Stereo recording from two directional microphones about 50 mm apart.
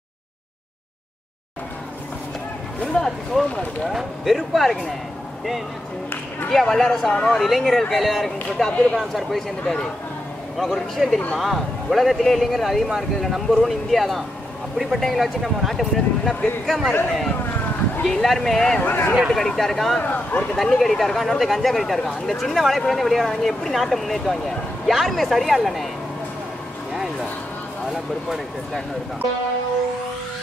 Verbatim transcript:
வெறுப்பா இருக்குண்ணே. இந்தியா வல்லரசு ஆகணும், அது இளைஞர்கள் கையில தான் இருக்குன்னு சொல்லிட்டு அப்துல் கலாம் சார் போய் சேர்ந்துட்டாரு. உனக்கு ஒரு விஷயம் தெரியுமா, உலகத்திலே இளைஞர்கள் அதிகமாக இருக்குது, நம்பர் ஒன் இந்தியா தான். அப்படிப்பட்டவங்களை வச்சு நம்ம நாட்டை முன்னேற்றா வெக்கமா இருக்குண்ணே. இங்கே எல்லாருமே ஒருத்தர் சிகரெட்டு கடிக்கிட்டா இருக்கான், ஒருத்தர் தண்ணி கடிக்கிட்டா இருக்கான், இன்னொருத்தர் கஞ்சா கடிக்கிட்டா இருக்கான். அந்த சின்ன வளைப்புலேருந்து வெளியாடுறாங்க, எப்படி நாட்டை முன்னேற்றுவாங்க? யாருமே சரியா இல்லைண்ணே. ஏன் இல்லை, அதெல்லாம் பொறுப்பாடு என்ன இருக்கான்.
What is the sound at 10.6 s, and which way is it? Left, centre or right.
Speech, centre.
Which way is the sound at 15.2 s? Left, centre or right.
Centre.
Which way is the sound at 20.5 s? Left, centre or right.
Centre.